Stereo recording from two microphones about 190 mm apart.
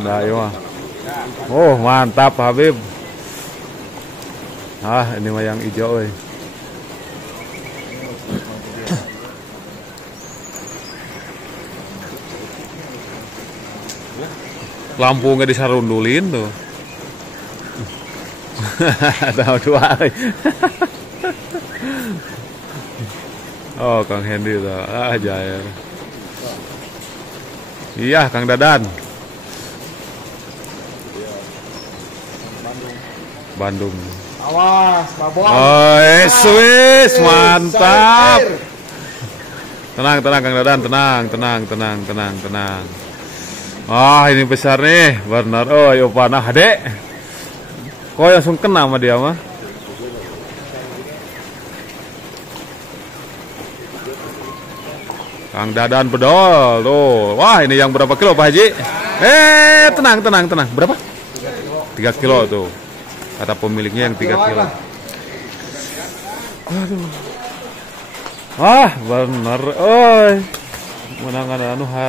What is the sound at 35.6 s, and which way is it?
Speech, 15° left (ahead or behind).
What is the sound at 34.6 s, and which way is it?
Speech, 45° left (ahead or behind).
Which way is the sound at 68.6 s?
10° left (ahead or behind).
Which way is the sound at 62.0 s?
15° left (ahead or behind).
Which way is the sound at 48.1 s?
10° left (ahead or behind).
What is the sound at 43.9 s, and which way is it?
A man's voice, 10° left (ahead or behind).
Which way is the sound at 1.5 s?
10° left (ahead or behind).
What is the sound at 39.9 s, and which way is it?
A man's voice, 10° left (ahead or behind).